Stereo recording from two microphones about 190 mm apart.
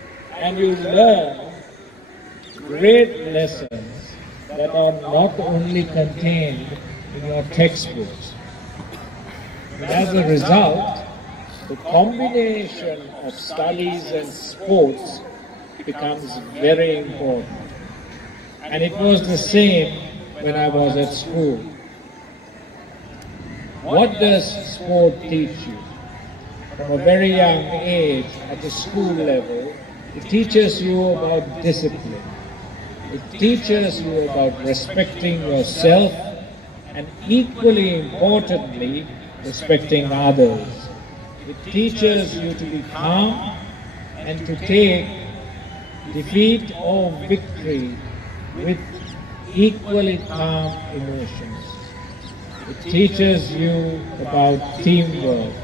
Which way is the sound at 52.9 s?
50° left (ahead or behind).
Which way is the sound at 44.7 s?
50° left (ahead or behind).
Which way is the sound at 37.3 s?
50° left (ahead or behind).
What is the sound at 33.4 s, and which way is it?
A man's voice, 50° left (ahead or behind).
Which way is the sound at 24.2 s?
50° left (ahead or behind).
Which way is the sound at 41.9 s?
50° left (ahead or behind).